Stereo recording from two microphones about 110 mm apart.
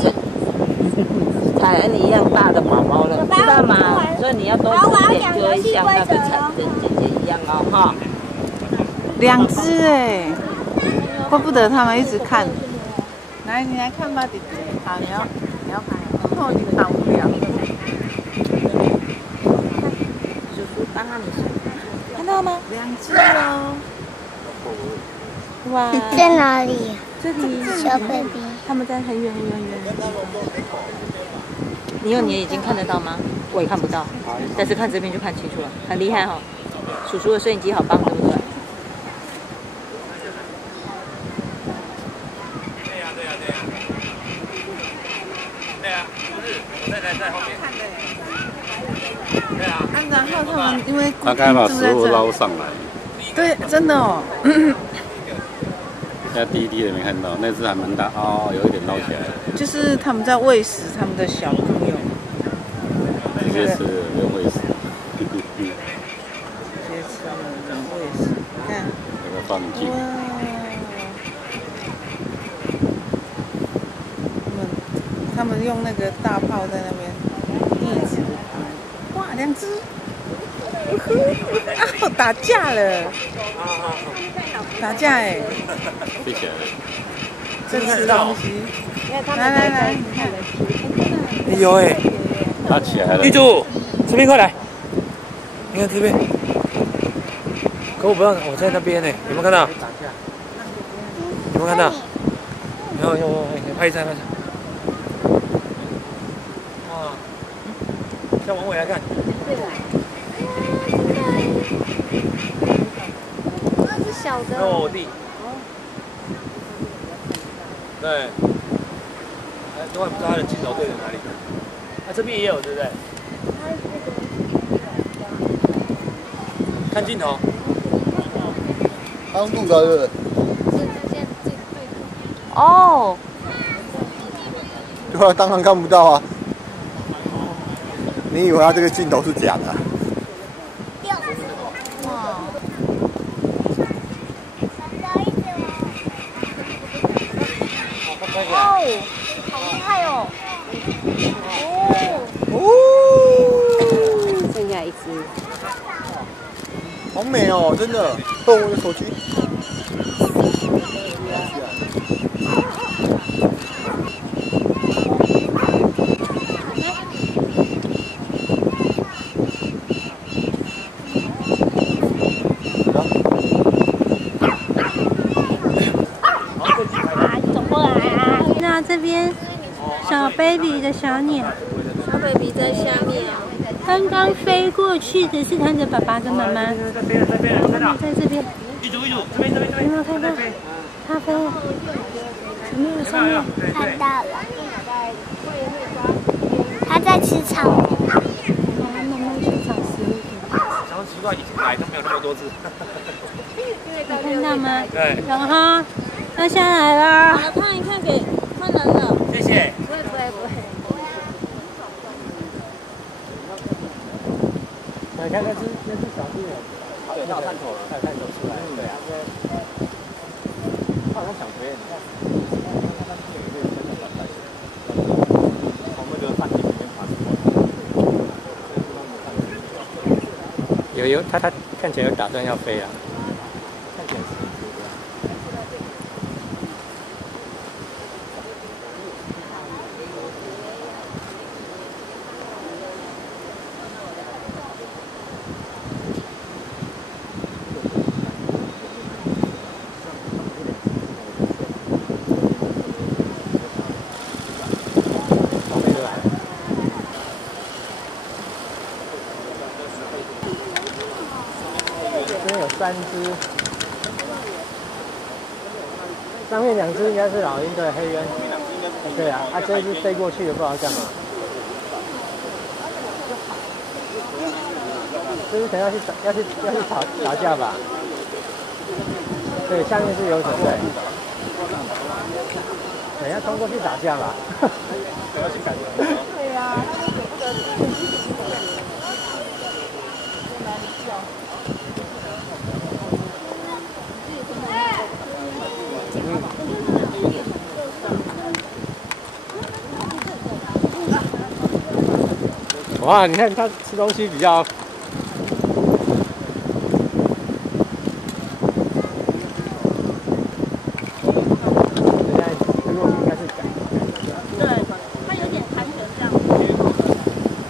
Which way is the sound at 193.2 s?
30° left (ahead or behind).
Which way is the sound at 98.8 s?
15° right (ahead or behind).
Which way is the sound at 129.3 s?
45° right (ahead or behind).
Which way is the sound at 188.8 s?
30° left (ahead or behind).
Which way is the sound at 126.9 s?
10° left (ahead or behind).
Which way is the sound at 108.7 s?
15° left (ahead or behind).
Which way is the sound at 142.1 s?
Centre (ahead or behind).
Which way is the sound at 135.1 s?
25° right (ahead or behind).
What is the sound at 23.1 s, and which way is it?
A woman's voice, 40° right (ahead or behind).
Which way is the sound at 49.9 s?
45° right (ahead or behind).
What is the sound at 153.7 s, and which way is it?
Howl, 45° right (ahead or behind).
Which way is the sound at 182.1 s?
50° right (ahead or behind).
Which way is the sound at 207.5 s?
50° right (ahead or behind).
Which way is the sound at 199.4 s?
10° right (ahead or behind).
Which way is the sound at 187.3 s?
35° left (ahead or behind).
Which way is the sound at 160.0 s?
Centre (ahead or behind).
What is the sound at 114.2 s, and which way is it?
Speech, 5° left (ahead or behind).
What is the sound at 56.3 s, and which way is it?
Speech, 25° left (ahead or behind).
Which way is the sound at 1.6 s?
55° right (ahead or behind).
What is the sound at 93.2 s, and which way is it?
Speech, 20° right (ahead or behind).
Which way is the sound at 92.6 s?
35° left (ahead or behind).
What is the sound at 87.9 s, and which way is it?
Speech, 45° right (ahead or behind).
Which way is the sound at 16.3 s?
15° left (ahead or behind).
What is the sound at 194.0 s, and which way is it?
Speech, 5° left (ahead or behind).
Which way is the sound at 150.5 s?
15° left (ahead or behind).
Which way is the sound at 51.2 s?
15° left (ahead or behind).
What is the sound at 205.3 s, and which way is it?
Speech, 15° right (ahead or behind).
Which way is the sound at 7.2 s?
70° right (ahead or behind).